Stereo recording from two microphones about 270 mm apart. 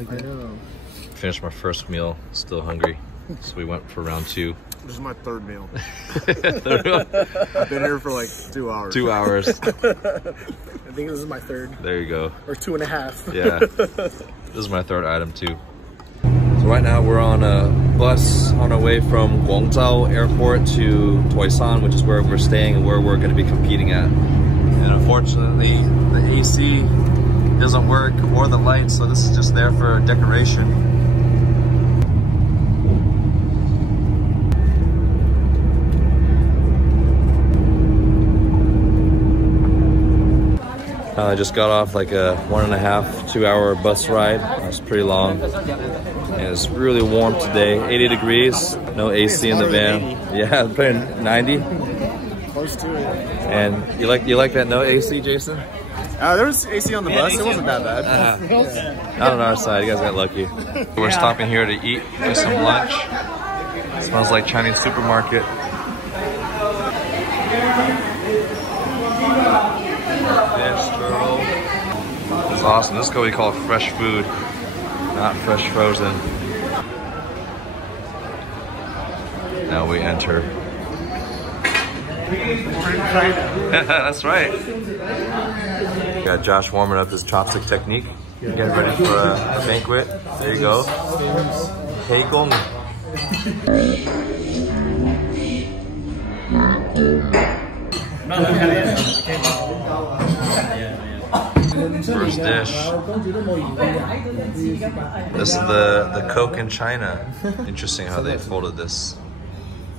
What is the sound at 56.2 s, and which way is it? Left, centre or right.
A man's voice, centre.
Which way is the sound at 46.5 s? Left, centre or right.
Centre.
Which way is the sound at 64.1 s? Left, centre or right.
Centre.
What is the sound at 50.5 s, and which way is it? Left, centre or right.
A man's voice, centre.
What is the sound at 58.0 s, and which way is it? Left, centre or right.
A man's voice, right.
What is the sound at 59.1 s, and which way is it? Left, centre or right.
Speech, centre.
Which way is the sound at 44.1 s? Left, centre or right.
Centre.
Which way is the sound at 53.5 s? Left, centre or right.
Centre.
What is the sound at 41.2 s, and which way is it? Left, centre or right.
Speech, centre.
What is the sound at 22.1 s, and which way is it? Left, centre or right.
Speech, centre.